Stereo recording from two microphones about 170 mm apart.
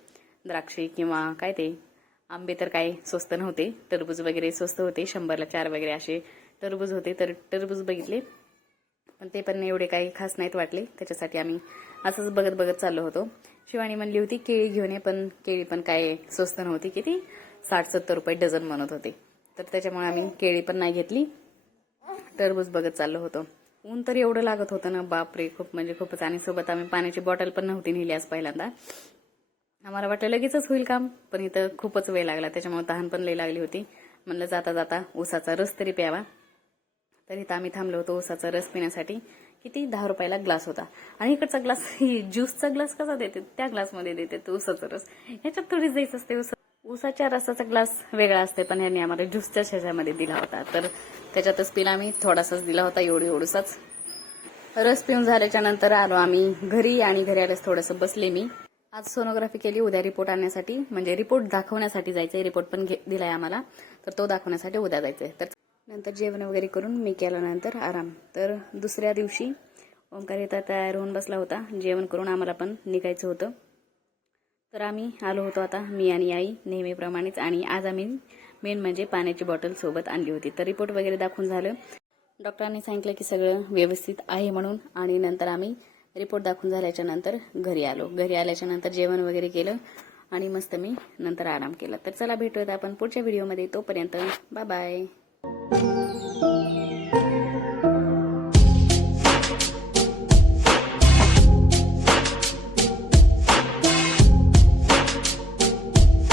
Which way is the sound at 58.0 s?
35° left (ahead or behind).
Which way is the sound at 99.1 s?
Centre (ahead or behind).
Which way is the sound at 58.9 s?
20° left (ahead or behind).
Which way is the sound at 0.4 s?
10° left (ahead or behind).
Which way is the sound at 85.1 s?
20° left (ahead or behind).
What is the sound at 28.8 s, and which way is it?
A woman's voice, centre (ahead or behind).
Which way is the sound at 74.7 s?
5° left (ahead or behind).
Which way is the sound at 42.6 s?
10° left (ahead or behind).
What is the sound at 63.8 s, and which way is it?
A woman's voice, 20° left (ahead or behind).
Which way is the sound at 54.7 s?
20° left (ahead or behind).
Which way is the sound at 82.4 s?
30° left (ahead or behind).